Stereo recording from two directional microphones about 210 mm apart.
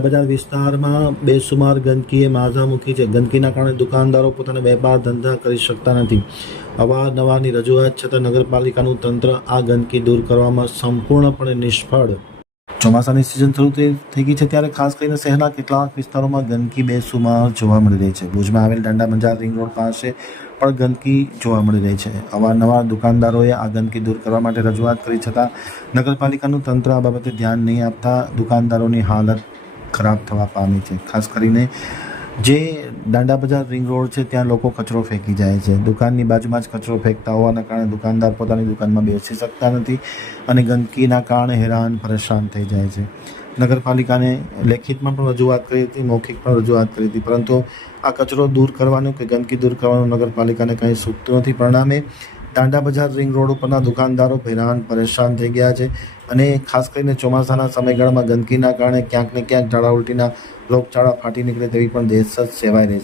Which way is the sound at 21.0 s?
10° left (ahead or behind).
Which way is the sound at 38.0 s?
15° left (ahead or behind).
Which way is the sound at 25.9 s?
15° left (ahead or behind).